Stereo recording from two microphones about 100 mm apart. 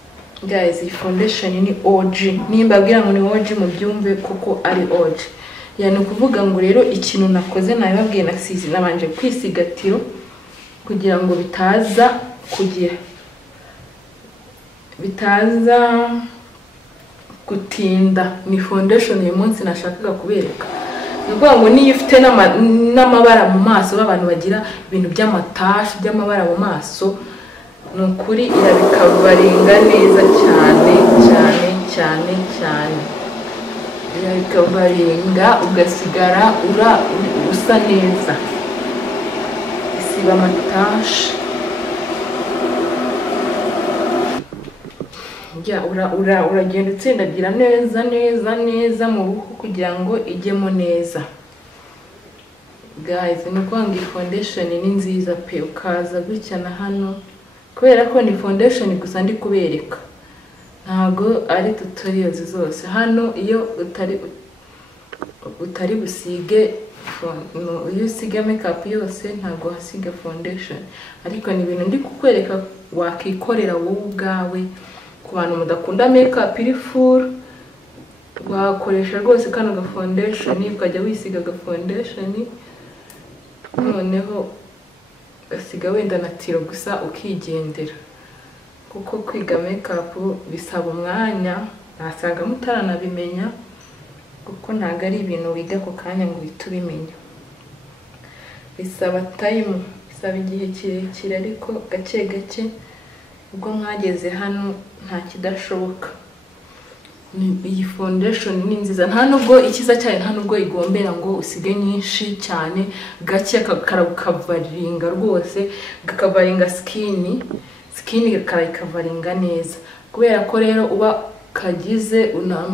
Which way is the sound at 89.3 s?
10° left (ahead or behind).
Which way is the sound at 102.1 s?
20° left (ahead or behind).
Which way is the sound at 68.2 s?
10° left (ahead or behind).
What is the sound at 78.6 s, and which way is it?
A woman's voice, 10° left (ahead or behind).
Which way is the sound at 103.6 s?
10° left (ahead or behind).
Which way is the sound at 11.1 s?
15° left (ahead or behind).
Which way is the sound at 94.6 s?
20° left (ahead or behind).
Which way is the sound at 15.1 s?
20° left (ahead or behind).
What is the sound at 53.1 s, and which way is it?
Speech, 15° left (ahead or behind).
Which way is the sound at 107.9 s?
15° left (ahead or behind).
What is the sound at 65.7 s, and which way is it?
A woman's voice, 10° left (ahead or behind).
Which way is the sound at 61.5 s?
10° left (ahead or behind).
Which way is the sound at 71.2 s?
15° left (ahead or behind).